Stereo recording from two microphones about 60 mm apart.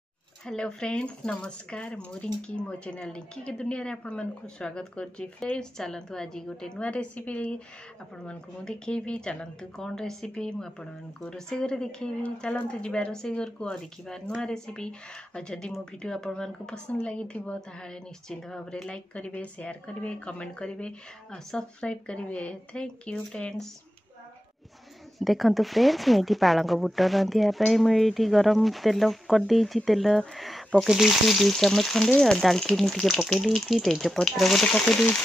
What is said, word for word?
Hello friends नमस्कार मो रिंकी मो चैनल रिंकी के दुनिया रे आपण मन को स्वागत करछि। फ्रेंड्स चलतु आज गोटे नुआ रेसिपी आपण मन को मु देखैबी। चलतु कौन रेसिपी मु आपण मन को रोसे घरे देखैबी। चलतु जिबा रोसे घर को देखिबा नुआ रेसिपी। और जदि मो वीडियो आपण मन को पसंद लागि थिबो ताहाले निश्चित भाव रे लाइक करिवे, शेयर करिवे, कमेंट करिवे और सब्सक्राइब करिवे। Thank you friends. देखंतु फ्रेंड्स ये पालंग बुट रांधियापाई मुझे गरम तेल कर देइछि। तेल पके देइछि दुई चम्मच खंडे। दालचीनी टिके पके देइछि, तेजपत्र गोटे पके देइछि।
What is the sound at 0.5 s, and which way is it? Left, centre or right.
Speech, centre.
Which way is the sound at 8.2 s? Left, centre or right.
Centre.